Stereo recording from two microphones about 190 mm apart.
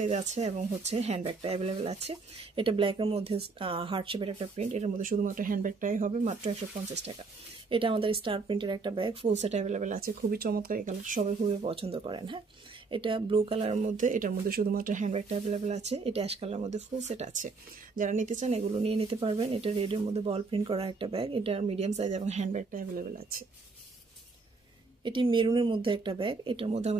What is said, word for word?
আছে এবং হচ্ছে হ্যান্ডব্যাগটা অ্যাভেলেবেল আছে। এটা ব্ল্যাকের মধ্যে হার্ট শেপের একটা প্রিন্ট, এটার মধ্যে শুধুমাত্র হ্যান্ডব্যাগটাই হবে মাত্র একশো পঞ্চাশ টাকা। এটা আমাদের স্টার প্রিন্টের একটা ব্যাগ, ফুল সেট অ্যাভেলেবেল আছে, খুবই চমৎকার, এই কালার সবাই খুবই পছন্দ করেন। হ্যাঁ, এটা ব্লু কালারের মধ্যে, এটার মধ্যে শুধুমাত্র হ্যান্ডব্যাগটা অ্যাভেলেবেল আছে। এটা অ্যাশ কালারের মধ্যে ফুল সেট আছে, যারা নিতে চান এগুলো নিয়ে নিতে পারবেন। এটা রেডের মধ্যে বল প্রিন্ট করা একটা ব্যাগ, এটার মিডিয়াম সাইজ এবং হ্যান্ডব্যাগটা অ্যাভেলেবেল আছে। এটি মেরুনের মধ্যে একটা ব্যাগ, এটার মধ্যে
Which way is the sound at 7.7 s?
30° right (ahead or behind).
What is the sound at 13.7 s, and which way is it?
Speech, 40° right (ahead or behind).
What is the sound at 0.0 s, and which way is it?
Speech, 40° right (ahead or behind).